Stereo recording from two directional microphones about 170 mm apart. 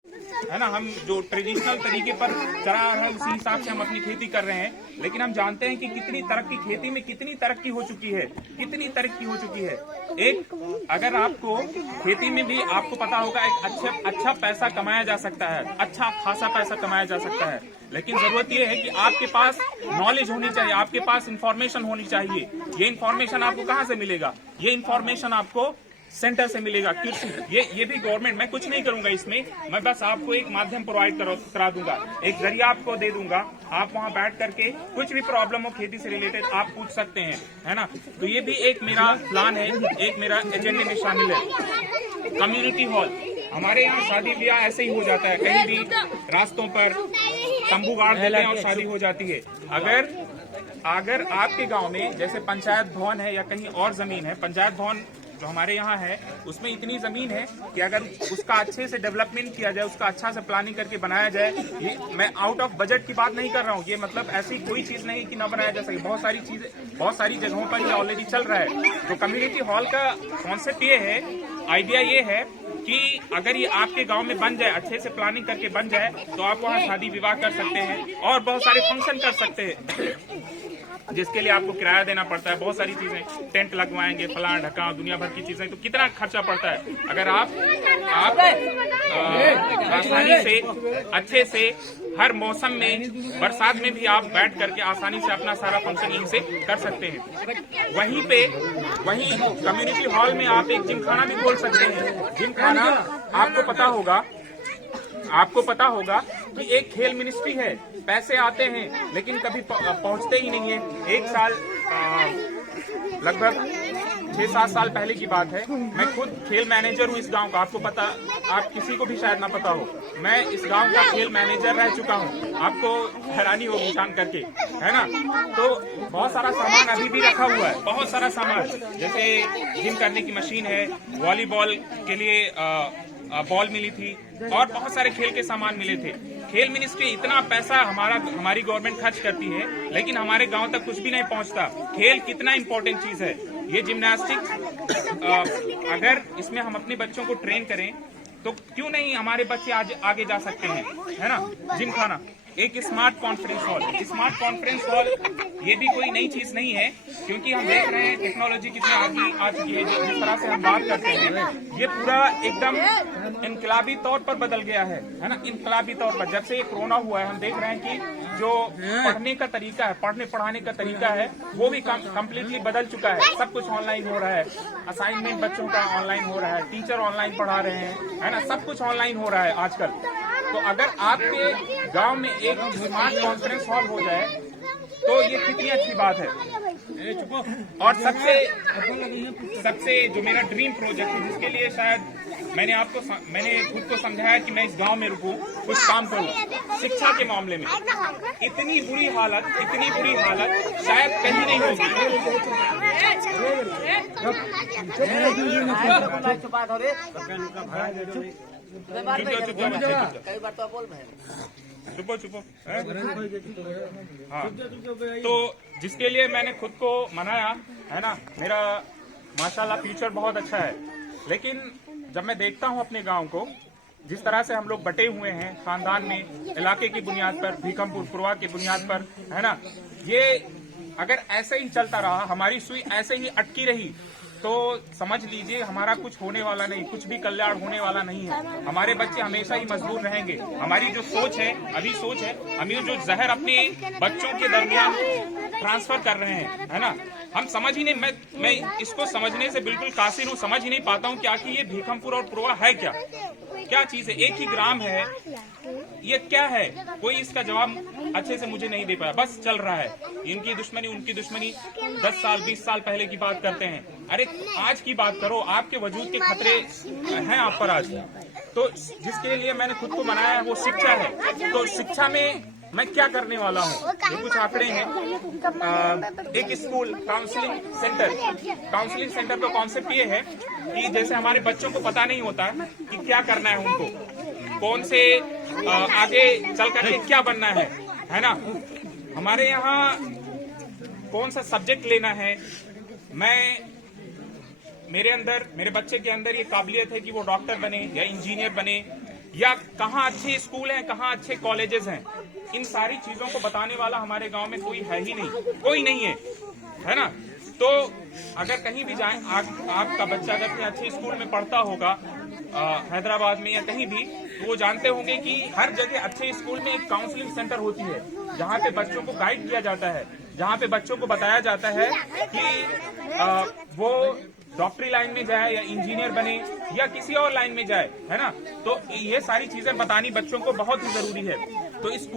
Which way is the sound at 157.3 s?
70° right (ahead or behind).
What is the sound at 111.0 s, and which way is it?
Speech, 10° left (ahead or behind).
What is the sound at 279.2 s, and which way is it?
A woman's voice, 35° left (ahead or behind).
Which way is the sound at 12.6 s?
15° right (ahead or behind).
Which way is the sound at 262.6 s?
10° left (ahead or behind).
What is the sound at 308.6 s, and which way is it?
A man's voice, 15° left (ahead or behind).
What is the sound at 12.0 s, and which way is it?
A woman's voice, 15° right (ahead or behind).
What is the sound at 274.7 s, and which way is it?
A woman's voice, 30° left (ahead or behind).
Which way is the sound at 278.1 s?
5° left (ahead or behind).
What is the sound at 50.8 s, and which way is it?
Speech, 5° left (ahead or behind).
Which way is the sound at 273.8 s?
Centre (ahead or behind).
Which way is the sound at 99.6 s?
30° left (ahead or behind).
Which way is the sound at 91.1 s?
5° right (ahead or behind).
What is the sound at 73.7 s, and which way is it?
A man's voice, 10° right (ahead or behind).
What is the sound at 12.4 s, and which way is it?
A man's voice, 30° right (ahead or behind).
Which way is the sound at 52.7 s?
25° left (ahead or behind).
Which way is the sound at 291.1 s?
15° left (ahead or behind).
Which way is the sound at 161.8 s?
10° left (ahead or behind).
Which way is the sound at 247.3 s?
Centre (ahead or behind).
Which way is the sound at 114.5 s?
30° left (ahead or behind).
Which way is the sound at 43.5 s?
65° right (ahead or behind).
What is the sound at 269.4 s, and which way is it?
A woman's voice, 35° left (ahead or behind).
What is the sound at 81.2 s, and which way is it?
A man's voice, 15° right (ahead or behind).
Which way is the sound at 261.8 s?
25° left (ahead or behind).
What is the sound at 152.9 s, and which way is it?
A man's voice, 30° right (ahead or behind).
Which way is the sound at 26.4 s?
25° right (ahead or behind).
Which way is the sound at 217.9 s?
20° left (ahead or behind).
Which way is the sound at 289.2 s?
15° left (ahead or behind).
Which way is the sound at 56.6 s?
30° left (ahead or behind).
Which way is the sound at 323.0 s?
15° left (ahead or behind).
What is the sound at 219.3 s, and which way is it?
A man's voice, 15° left (ahead or behind).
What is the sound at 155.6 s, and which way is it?
Speech, 85° right.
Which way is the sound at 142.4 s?
Centre (ahead or behind).